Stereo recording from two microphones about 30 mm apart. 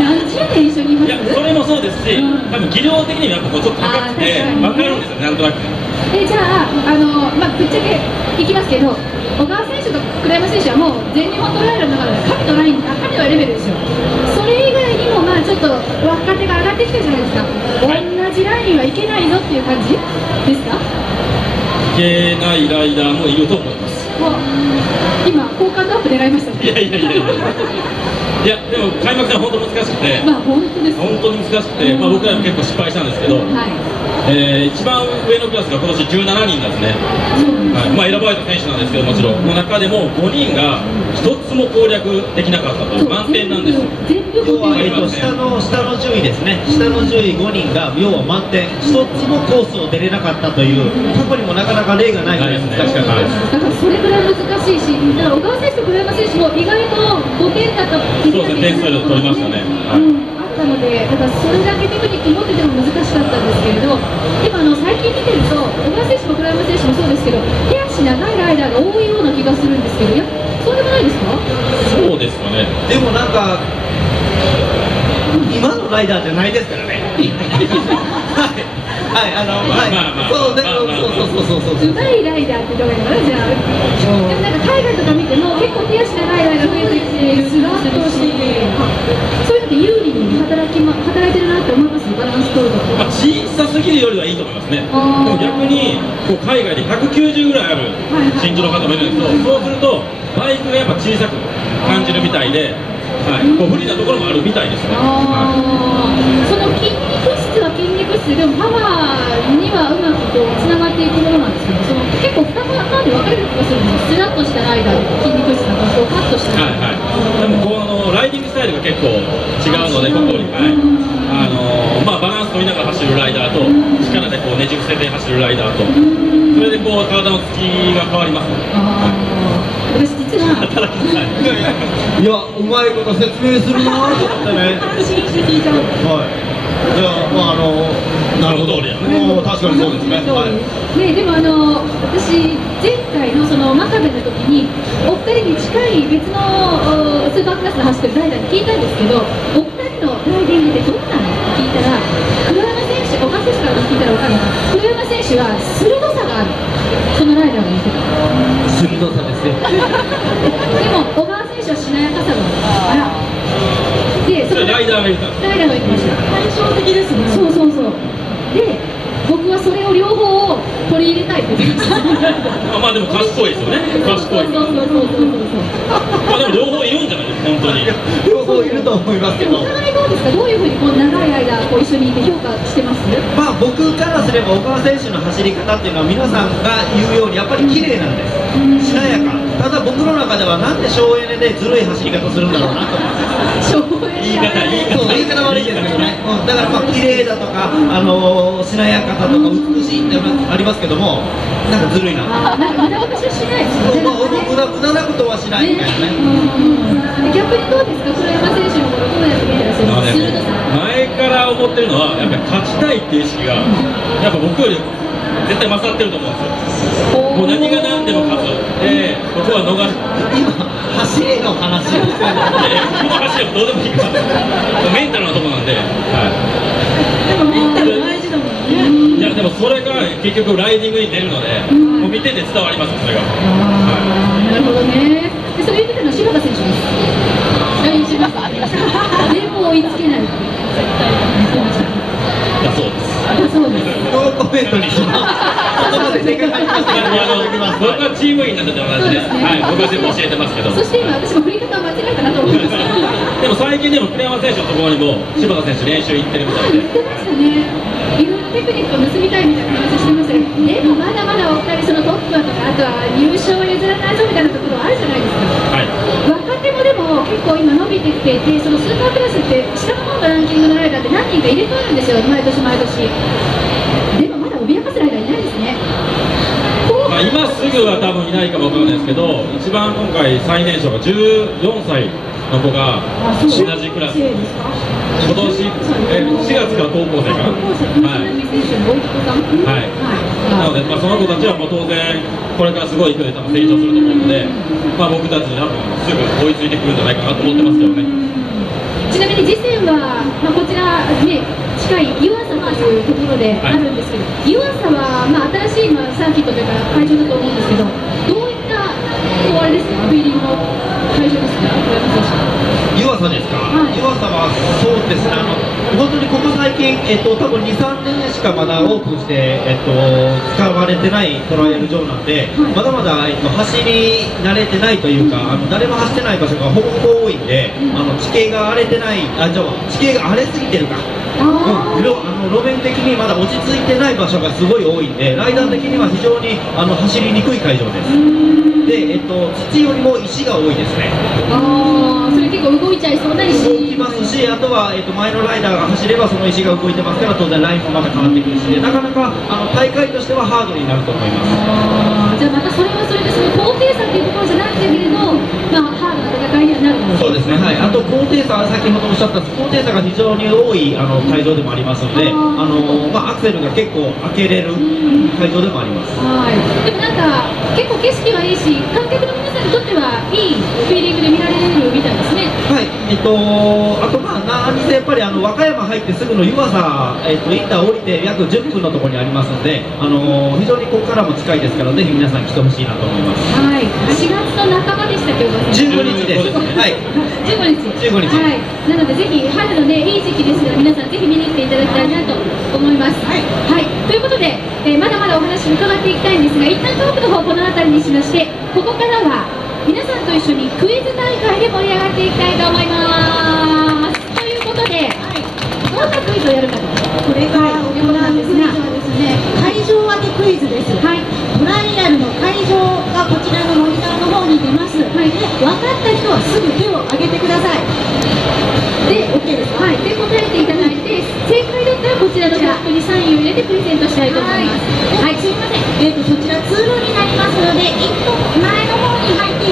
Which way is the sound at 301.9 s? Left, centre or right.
Centre.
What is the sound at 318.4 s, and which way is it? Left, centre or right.
Speech, left.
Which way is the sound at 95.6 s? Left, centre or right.
Centre.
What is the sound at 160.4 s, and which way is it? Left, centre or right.
Speech, centre.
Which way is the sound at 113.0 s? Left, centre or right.
Left.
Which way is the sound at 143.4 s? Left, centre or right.
Left.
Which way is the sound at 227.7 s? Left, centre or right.
Centre.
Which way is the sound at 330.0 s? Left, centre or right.
Centre.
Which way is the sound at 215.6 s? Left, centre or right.
Centre.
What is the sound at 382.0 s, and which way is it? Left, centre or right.
A woman's voice, left.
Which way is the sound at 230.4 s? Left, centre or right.
Centre.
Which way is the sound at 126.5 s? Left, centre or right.
Centre.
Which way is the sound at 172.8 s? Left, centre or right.
Centre.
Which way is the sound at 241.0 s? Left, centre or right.
Centre.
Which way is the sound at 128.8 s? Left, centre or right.
Left.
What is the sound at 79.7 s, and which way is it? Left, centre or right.
Speech, centre.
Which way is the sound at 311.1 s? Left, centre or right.
Centre.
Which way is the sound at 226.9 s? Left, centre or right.
Left.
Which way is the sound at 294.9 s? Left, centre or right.
Centre.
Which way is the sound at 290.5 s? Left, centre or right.
Centre.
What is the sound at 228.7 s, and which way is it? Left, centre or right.
Vehicle, left.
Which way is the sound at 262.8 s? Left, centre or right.
Left.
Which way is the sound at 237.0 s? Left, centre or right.
Left.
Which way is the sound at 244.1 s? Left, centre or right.
Centre.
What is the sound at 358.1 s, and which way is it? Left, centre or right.
Speech, centre.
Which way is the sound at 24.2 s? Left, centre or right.
Left.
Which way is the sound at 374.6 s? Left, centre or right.
Centre.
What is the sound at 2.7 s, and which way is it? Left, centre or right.
A man's voice, centre.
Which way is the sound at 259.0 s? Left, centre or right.
Left.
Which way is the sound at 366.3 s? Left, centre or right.
Left.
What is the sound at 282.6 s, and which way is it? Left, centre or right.
A man's voice, left.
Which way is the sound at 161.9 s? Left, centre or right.
Left.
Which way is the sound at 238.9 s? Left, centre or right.
Centre.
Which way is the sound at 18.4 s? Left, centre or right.
Centre.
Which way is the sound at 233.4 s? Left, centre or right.
Left.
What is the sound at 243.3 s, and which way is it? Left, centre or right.
Chatter, centre.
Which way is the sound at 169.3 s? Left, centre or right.
Centre.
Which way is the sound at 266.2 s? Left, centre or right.
Centre.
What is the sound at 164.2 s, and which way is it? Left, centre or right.
Speech, centre.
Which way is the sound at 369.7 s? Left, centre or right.
Left.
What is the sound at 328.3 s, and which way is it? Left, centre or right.
Speech, centre.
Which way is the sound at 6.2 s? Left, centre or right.
Left.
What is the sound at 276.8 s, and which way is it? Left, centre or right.
A man's voice, left.